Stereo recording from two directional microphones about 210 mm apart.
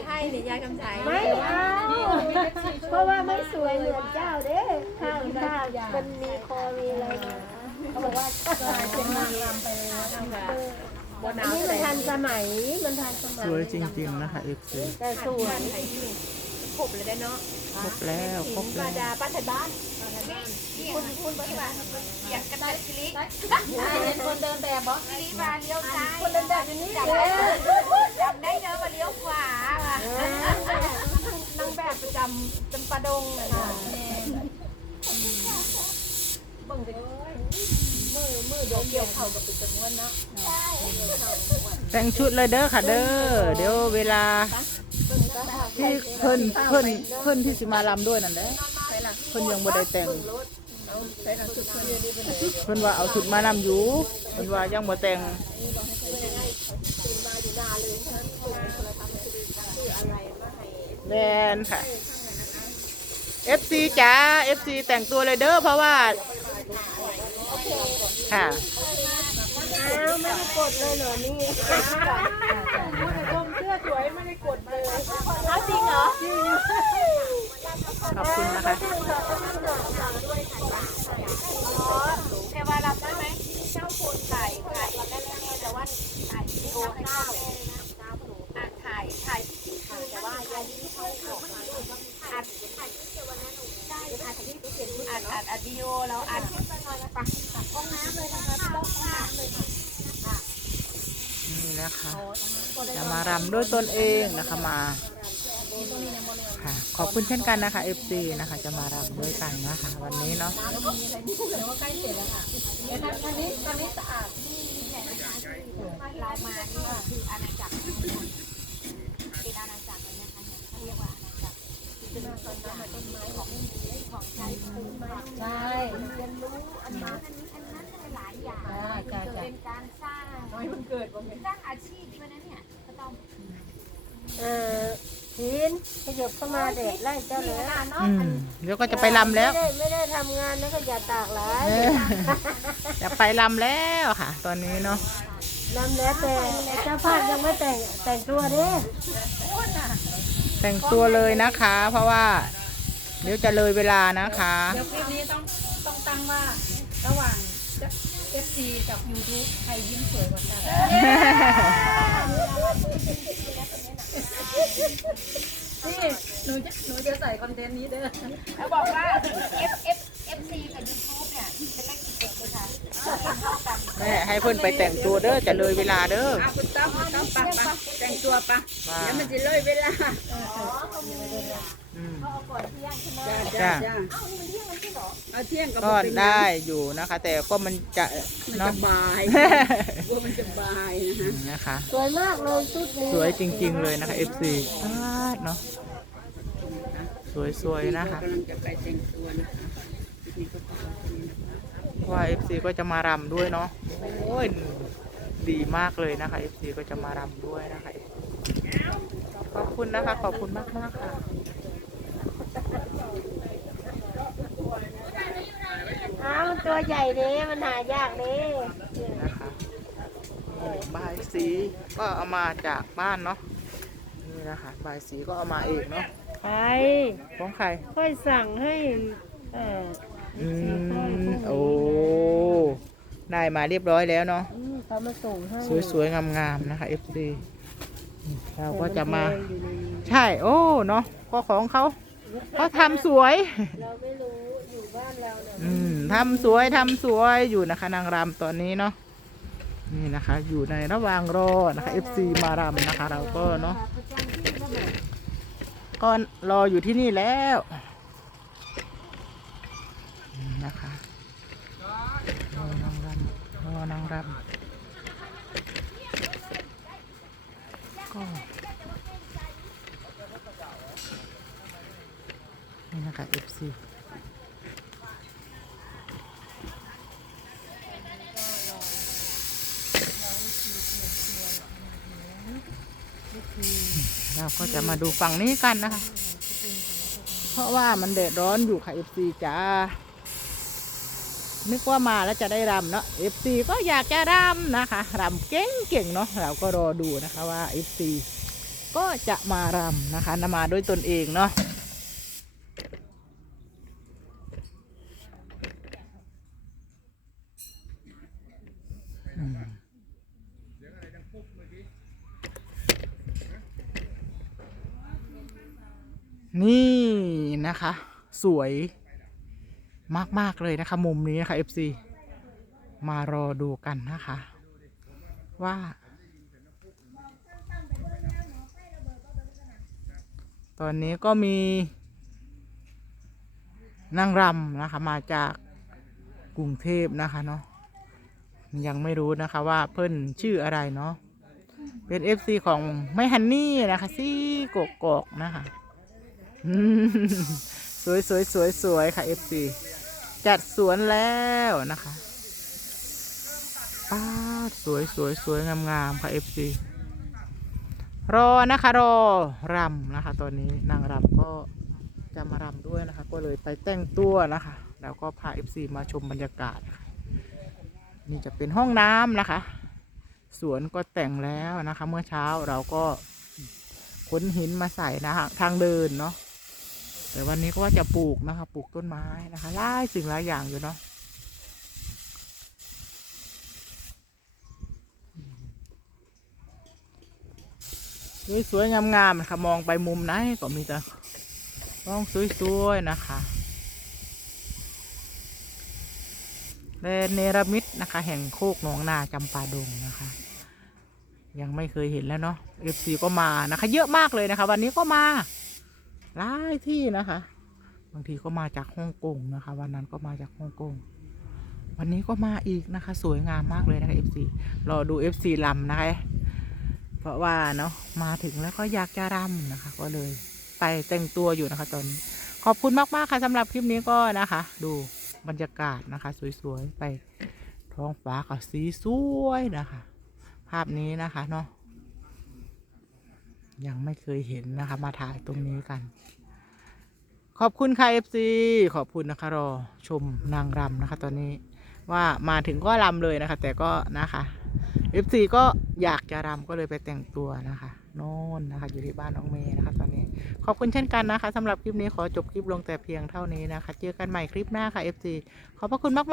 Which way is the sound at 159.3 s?
25° right (ahead or behind).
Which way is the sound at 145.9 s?
15° right (ahead or behind).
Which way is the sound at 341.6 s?
15° left (ahead or behind).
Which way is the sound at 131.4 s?
5° right (ahead or behind).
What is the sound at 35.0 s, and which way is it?
Spray, 25° right (ahead or behind).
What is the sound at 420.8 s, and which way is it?
Speech, 10° left (ahead or behind).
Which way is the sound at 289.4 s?
Centre (ahead or behind).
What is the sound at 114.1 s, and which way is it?
Snake, 25° right (ahead or behind).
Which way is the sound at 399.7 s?
35° right (ahead or behind).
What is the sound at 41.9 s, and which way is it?
Speech, 5° left (ahead or behind).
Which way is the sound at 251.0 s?
15° left (ahead or behind).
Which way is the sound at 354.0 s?
15° left (ahead or behind).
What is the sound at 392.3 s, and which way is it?
Speech, centre (ahead or behind).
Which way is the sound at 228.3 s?
35° left (ahead or behind).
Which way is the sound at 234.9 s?
20° left (ahead or behind).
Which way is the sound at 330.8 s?
10° left (ahead or behind).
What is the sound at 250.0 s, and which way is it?
Speech, 5° left (ahead or behind).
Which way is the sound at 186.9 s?
Centre (ahead or behind).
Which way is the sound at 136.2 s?
5° left (ahead or behind).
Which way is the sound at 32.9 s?
10° right (ahead or behind).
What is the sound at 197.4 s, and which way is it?
Speech, centre (ahead or behind).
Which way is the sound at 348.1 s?
10° left (ahead or behind).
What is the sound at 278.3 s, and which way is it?
Spray, 45° left (ahead or behind).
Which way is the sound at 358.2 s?
5° left (ahead or behind).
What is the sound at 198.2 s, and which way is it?
Speech, 50° right (ahead or behind).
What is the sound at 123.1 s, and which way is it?
Hiss, 25° right (ahead or behind).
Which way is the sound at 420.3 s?
50° right (ahead or behind).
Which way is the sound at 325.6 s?
5° left (ahead or behind).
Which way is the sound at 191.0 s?
30° right (ahead or behind).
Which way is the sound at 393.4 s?
35° right (ahead or behind).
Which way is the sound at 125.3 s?
15° right (ahead or behind).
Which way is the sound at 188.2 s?
30° right (ahead or behind).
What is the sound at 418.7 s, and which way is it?
Speech, 10° left (ahead or behind).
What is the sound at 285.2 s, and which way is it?
Speech, 5° left (ahead or behind).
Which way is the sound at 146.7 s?
10° right (ahead or behind).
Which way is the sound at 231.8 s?
35° left (ahead or behind).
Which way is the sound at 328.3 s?
50° right (ahead or behind).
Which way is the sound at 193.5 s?
5° left (ahead or behind).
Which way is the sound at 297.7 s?
35° right (ahead or behind).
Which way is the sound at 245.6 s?
Centre (ahead or behind).